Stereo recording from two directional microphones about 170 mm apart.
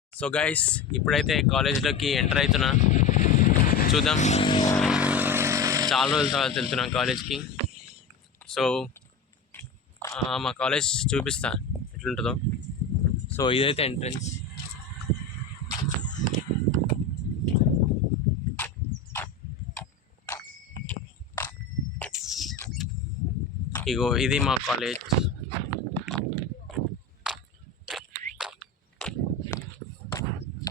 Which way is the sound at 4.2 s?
40° left (ahead or behind).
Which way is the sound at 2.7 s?
45° left (ahead or behind).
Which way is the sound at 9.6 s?
20° left (ahead or behind).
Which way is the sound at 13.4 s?
30° left (ahead or behind).